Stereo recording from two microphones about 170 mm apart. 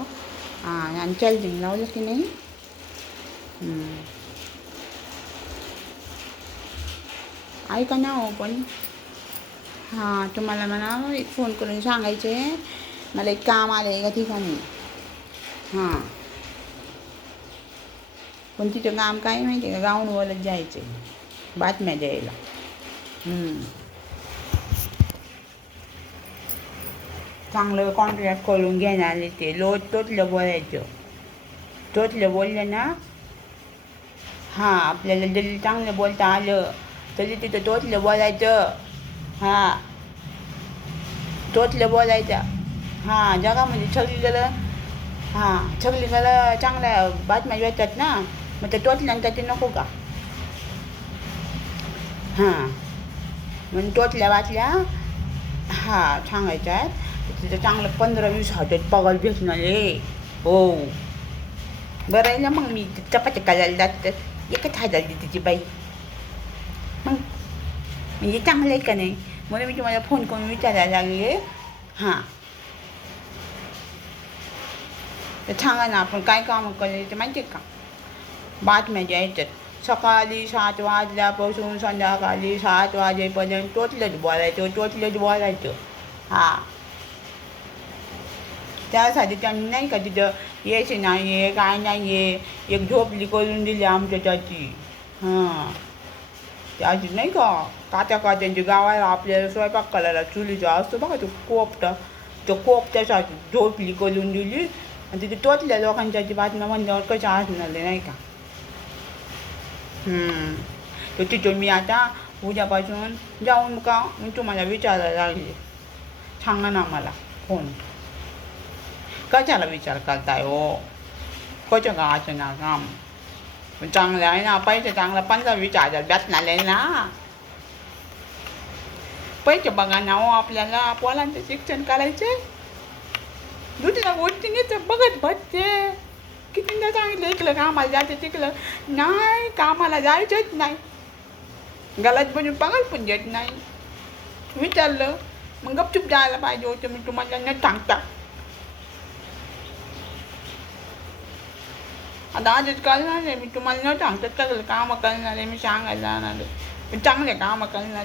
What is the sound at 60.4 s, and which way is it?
Speech, 10° left (ahead or behind).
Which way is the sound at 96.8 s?
15° right (ahead or behind).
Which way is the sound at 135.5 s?
15° right (ahead or behind).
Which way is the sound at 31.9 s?
10° right (ahead or behind).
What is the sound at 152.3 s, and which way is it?
A woman's voice, 15° right (ahead or behind).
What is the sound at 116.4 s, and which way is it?
A woman's voice, 15° right (ahead or behind).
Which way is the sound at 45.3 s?
15° right (ahead or behind).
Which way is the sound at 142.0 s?
10° right (ahead or behind).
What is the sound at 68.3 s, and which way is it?
Speech, 15° right (ahead or behind).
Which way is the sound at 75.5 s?
15° right (ahead or behind).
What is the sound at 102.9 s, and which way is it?
Speech, 15° right (ahead or behind).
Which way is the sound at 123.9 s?
15° right (ahead or behind).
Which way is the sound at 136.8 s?
15° right (ahead or behind).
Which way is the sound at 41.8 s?
15° right (ahead or behind).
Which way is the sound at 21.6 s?
15° right (ahead or behind).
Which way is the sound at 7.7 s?
15° right (ahead or behind).